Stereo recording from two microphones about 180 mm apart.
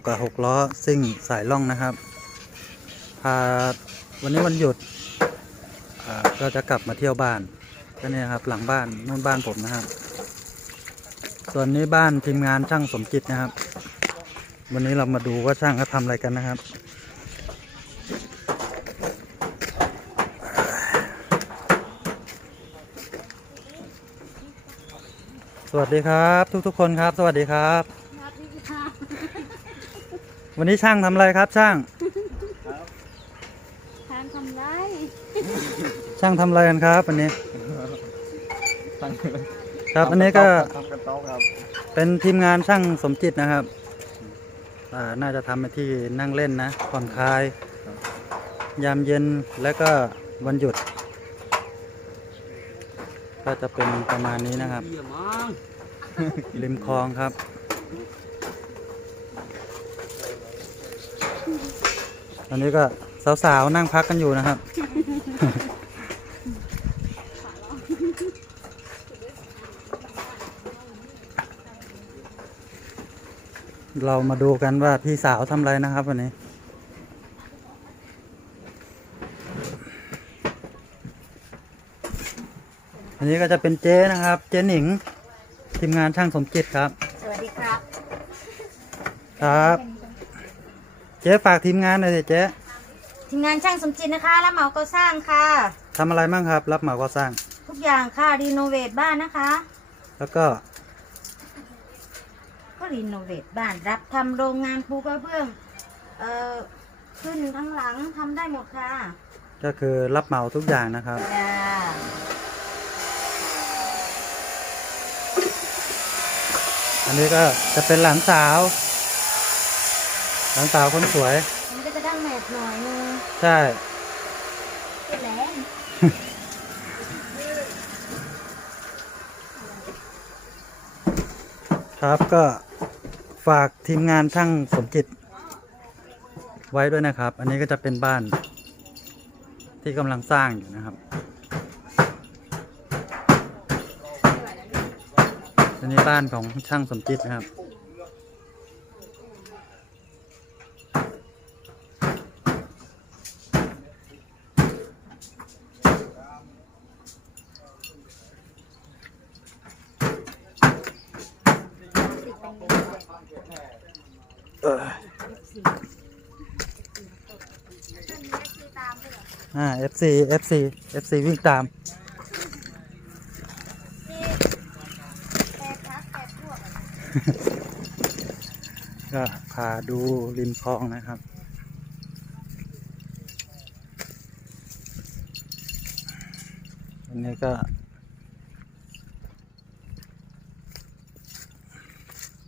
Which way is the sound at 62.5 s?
10° right (ahead or behind).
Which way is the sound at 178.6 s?
65° left (ahead or behind).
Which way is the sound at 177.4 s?
40° left (ahead or behind).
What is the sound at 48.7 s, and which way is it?
Speech, centre (ahead or behind).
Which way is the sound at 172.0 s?
65° left (ahead or behind).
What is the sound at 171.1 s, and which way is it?
Speech, 20° right (ahead or behind).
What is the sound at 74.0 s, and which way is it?
Speech, 15° right (ahead or behind).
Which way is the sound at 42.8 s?
5° right (ahead or behind).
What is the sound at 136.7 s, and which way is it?
Speech, 5° right (ahead or behind).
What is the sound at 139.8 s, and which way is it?
Speech, 5° left (ahead or behind).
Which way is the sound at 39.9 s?
Centre (ahead or behind).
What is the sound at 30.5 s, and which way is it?
Speech, centre (ahead or behind).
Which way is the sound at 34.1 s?
40° left (ahead or behind).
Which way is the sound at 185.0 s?
65° left (ahead or behind).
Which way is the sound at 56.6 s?
5° left (ahead or behind).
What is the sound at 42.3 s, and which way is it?
Speech, 5° right (ahead or behind).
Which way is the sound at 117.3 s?
5° right (ahead or behind).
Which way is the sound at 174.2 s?
65° left (ahead or behind).